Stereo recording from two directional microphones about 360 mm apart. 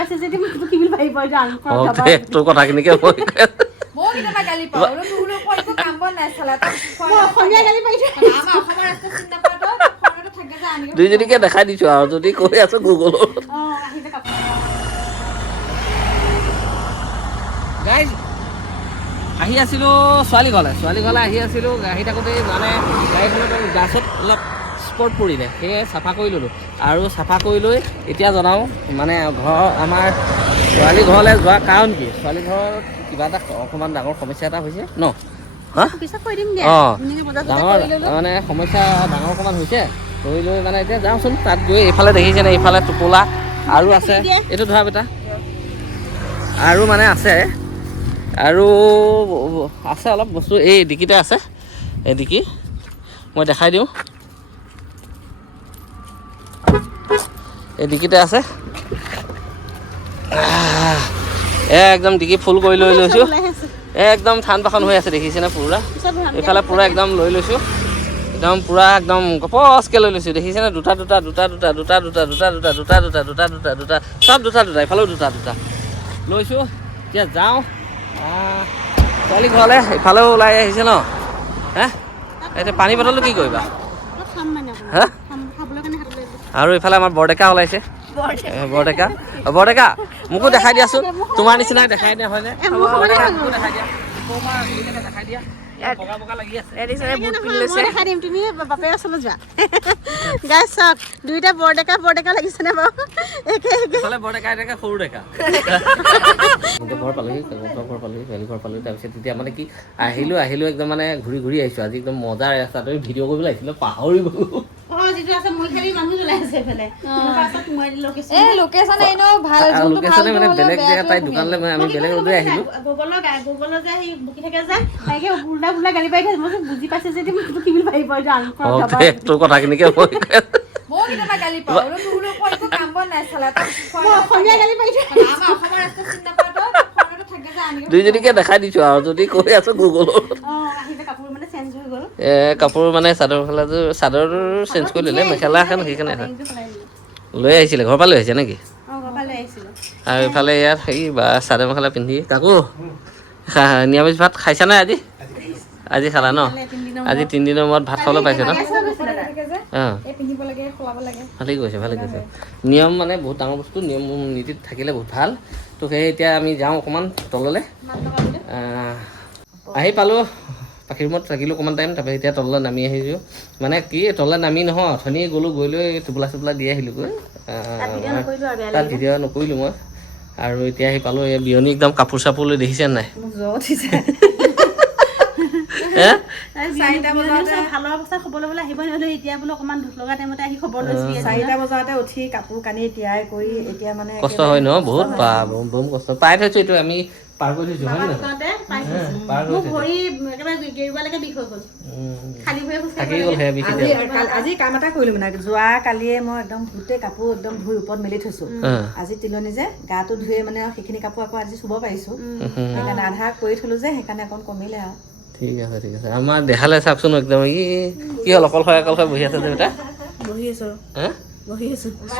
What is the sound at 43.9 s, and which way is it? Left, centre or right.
Speech, centre.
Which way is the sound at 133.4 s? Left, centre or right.
Centre.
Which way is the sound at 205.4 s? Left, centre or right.
Centre.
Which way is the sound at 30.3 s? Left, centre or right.
Centre.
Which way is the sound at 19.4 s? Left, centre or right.
Centre.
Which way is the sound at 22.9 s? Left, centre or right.
Left.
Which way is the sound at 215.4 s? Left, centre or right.
Centre.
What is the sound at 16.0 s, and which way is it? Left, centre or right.
Vehicle, left.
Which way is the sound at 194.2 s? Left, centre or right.
Centre.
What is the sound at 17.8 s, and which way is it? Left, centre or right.
Speech, centre.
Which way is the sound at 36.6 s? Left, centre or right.
Centre.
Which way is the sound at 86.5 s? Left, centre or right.
Centre.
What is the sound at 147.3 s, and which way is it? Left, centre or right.
Speech, centre.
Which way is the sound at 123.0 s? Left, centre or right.
Left.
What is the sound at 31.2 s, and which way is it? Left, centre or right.
Speech, centre.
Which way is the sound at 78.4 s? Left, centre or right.
Centre.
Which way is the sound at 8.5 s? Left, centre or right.
Left.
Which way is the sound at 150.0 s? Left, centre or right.
Centre.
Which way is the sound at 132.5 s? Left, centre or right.
Centre.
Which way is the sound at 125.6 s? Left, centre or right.
Centre.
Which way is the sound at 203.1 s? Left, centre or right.
Centre.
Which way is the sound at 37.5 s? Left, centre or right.
Centre.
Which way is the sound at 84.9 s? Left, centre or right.
Centre.